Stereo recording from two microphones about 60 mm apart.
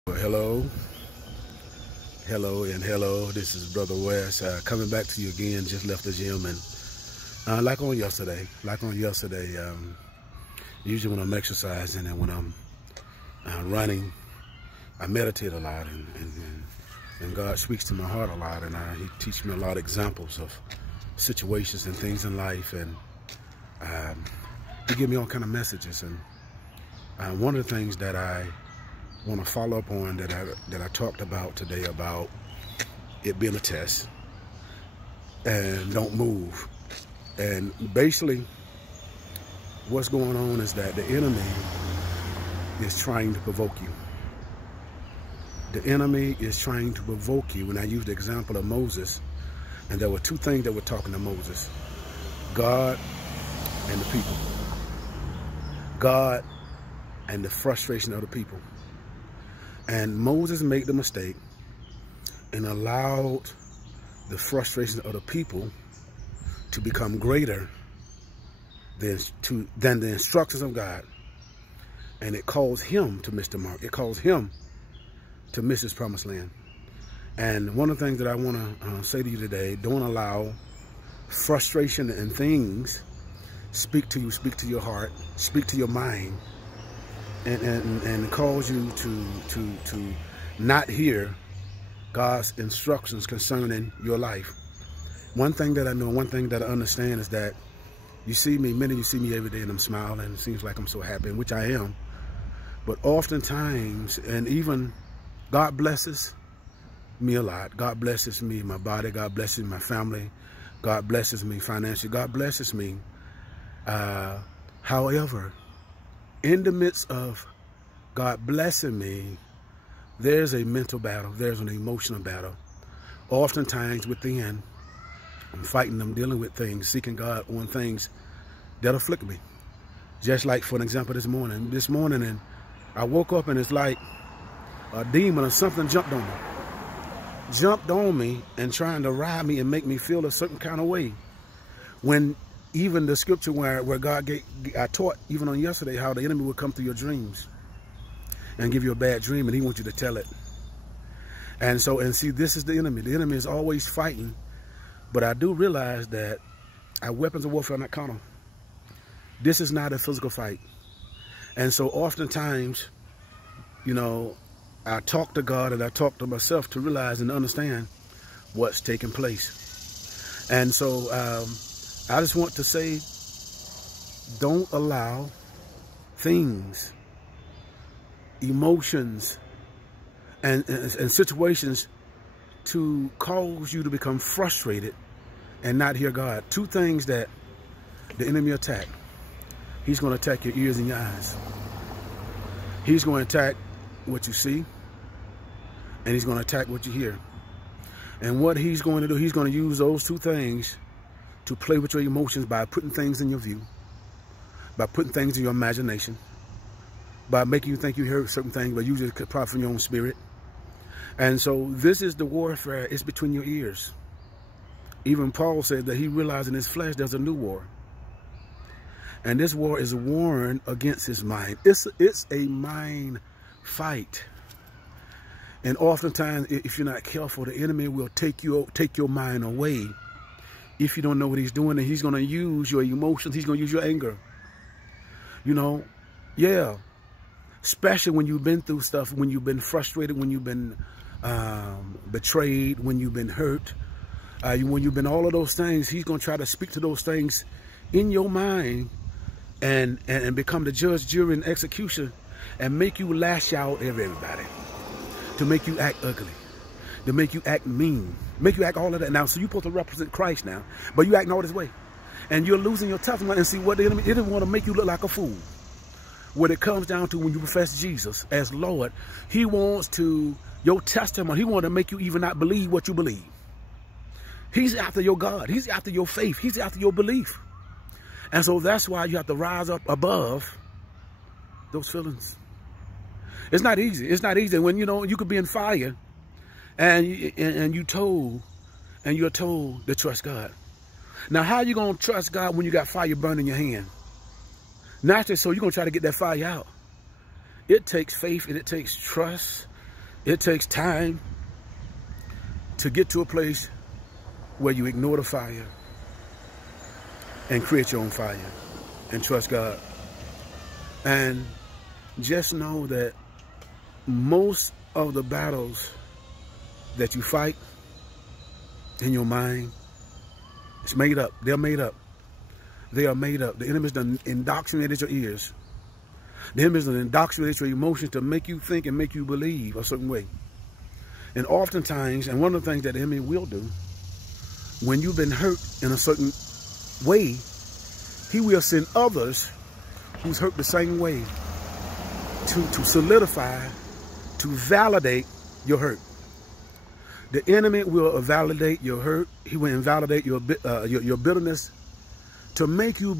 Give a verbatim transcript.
Hello, hello, and hello. This is Brother West uh, coming back to you again. Just left the gym, and uh, like on yesterday, like on yesterday, um, usually when I'm exercising and when I'm uh, running, I meditate a lot, and, and, and God speaks to my heart a lot, and uh, He teaches me a lot of examples of situations and things in life, and um, He gives me all kind of messages. And uh, one of the things that I want to follow up on that I that I talked about today, about it being a test and don't move. And basically what's going on is that the enemy is trying to provoke you. The enemy is trying to provoke you. When I used the example of Moses, and there were two things that were talking to Moses: God and the people. God and the frustration of the people. And Moses made the mistake and allowed the frustration of the people to become greater than, to, than the instructions of God. And it caused him to miss the mark. It caused him to miss his promised land. And one of the things that I want to uh, say to you today: don't allow frustration and things speak to you, speak to your heart, speak to your mind, And, and, and cause you to, to, to not hear God's instructions concerning your life. One thing that I know, one thing that I understand is that you see me, many of you see me every day and I'm smiling. It seems like I'm so happy, which I am. But oftentimes, and even God blesses me a lot. God blesses me, my body. God blesses my family. God blesses me financially. God blesses me. Uh, however, in the midst of God blessing me, there's a mental battle. There's an emotional battle. Oftentimes within, I'm fighting, I'm dealing with things, seeking God on things that afflict me. Just like, for an example, this morning. This morning, and I woke up and it's like a demon or something jumped on me. Jumped on me and trying to ride me and make me feel a certain kind of way. When even the scripture where, where God gave, I taught even on yesterday how the enemy will come through your dreams and give you a bad dream, and he wants you to tell it. And so, and see, this is the enemy. The enemy is always fighting, but I do realize that our weapons of warfare are not carnal. This is not a physical fight. And so oftentimes, you know, I talk to God and I talk to myself to realize and understand what's taking place. And so, um, I just want to say, don't allow things, emotions, and, and, and situations to cause you to become frustrated and not hear God. Two things that the enemy attack. He's going to attack your ears and your eyes. He's going to attack what you see, and he's going to attack what you hear. And what he's going to do, he's going to use those two things to play with your emotions by putting things in your view, by putting things in your imagination, by making you think you hear certain things, but usually probably from your own spirit. And so this is the warfare. It's between your ears. Even Paul said that he realized in his flesh there's a new war. And this war is warring against his mind. It's, it's a mind fight. And oftentimes, if you're not careful, the enemy will take you, take your mind away if you don't know what he's doing. And he's going to use your emotions. He's going to use your anger. You know, yeah. Especially when you've been through stuff, when you've been frustrated, when you've been um, betrayed, when you've been hurt, uh, when you've been all of those things, he's going to try to speak to those things in your mind and, and, and become the judge, jury, and executioner and make you lash out at everybody, to make you act ugly, to make you act mean, make you act all of that. Now, so you're supposed to represent Christ now, but you acting all this way. And you're losing your testimony. And see what the enemy, it didn't want to make you look like a fool. What it comes down to when you profess Jesus as Lord, he wants to, your testimony, he wants to make you even not believe what you believe. He's after your God. He's after your faith. He's after your belief. And so that's why you have to rise up above those feelings. It's not easy. It's not easy. When, you know, you could be in fire and, and, and you told, and you're told to trust God. Now, how are you going to trust God when you got fire burning your hand? Naturally, so you're going to try to get that fire out. It takes faith and it takes trust. It takes time to get to a place where you ignore the fire and create your own fire and trust God. And just know that most of the battles that you fight in your mind, it's made up. They're made up. They are made up. The enemy's done indoctrinated your ears. The enemy's done indoctrinated your emotions to make you think and make you believe a certain way. And oftentimes, and one of the things that the enemy will do, when you've been hurt in a certain way, he will send others who's hurt the same way to, to solidify, to validate your hurt. The enemy will validate your hurt. He will invalidate your, uh, your, your bitterness to make you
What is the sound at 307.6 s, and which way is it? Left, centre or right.
Speech, left.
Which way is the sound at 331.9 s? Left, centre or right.
Centre.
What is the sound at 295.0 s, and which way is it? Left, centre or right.
Speech, left.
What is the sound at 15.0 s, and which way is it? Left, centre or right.
Speech, left.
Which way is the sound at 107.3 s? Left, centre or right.
Left.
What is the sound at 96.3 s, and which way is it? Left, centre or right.
Speech, centre.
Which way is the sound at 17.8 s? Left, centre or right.
Left.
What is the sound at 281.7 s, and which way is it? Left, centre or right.
Speech, left.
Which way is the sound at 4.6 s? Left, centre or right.
Centre.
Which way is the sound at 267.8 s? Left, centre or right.
Left.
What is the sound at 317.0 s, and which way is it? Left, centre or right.
Speech, left.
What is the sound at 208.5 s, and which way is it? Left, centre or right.
Speech, left.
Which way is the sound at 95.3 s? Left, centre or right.
Left.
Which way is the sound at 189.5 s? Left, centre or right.
Left.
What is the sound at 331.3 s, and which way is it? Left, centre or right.
Speech, left.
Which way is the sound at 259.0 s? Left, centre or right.
Left.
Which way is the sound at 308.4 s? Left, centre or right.
Right.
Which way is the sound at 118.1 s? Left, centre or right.
Left.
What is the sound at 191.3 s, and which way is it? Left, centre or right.
Vehicle, right.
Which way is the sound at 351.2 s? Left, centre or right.
Left.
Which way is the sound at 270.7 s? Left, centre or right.
Left.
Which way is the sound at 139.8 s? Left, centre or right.
Left.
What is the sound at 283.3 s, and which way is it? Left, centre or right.
A man's voice, left.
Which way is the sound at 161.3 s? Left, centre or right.
Left.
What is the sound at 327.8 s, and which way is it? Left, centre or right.
Speech, left.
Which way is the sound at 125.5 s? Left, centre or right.
Left.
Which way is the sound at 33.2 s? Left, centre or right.
Centre.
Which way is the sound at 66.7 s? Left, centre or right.
Left.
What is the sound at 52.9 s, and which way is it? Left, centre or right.
Speech, centre.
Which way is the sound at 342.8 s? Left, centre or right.
Left.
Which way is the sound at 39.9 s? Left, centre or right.
Left.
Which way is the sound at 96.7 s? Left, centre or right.
Left.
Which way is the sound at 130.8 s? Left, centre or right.
Left.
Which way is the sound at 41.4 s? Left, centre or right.
Right.